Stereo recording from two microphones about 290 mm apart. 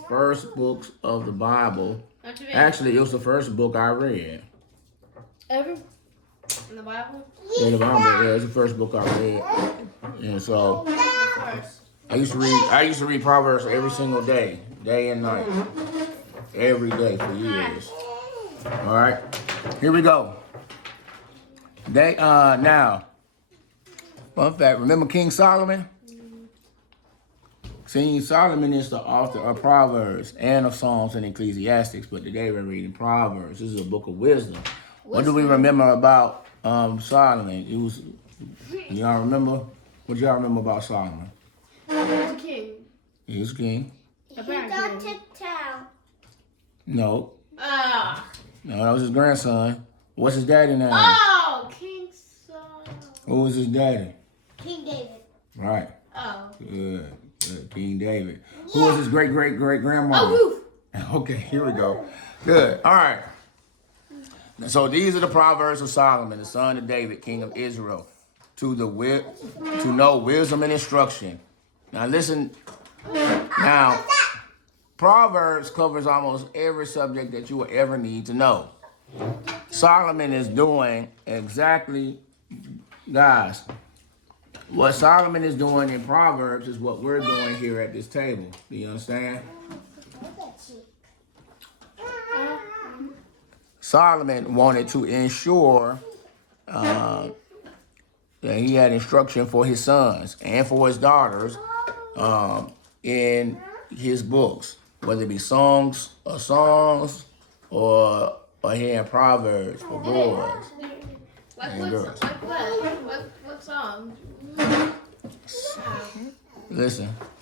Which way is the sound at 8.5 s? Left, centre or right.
Left.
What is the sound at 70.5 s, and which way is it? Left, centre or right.
Speech, left.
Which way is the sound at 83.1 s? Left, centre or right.
Left.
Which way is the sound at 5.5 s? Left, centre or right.
Left.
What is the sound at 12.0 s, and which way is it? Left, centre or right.
Speech, left.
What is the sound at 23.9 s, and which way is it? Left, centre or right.
Speech, left.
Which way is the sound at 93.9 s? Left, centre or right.
Left.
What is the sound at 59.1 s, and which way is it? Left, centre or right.
A man's voice, left.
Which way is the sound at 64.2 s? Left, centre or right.
Left.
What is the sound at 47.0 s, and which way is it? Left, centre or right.
A man's voice, left.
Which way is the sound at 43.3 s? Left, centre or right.
Left.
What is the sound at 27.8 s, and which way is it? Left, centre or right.
Speech, left.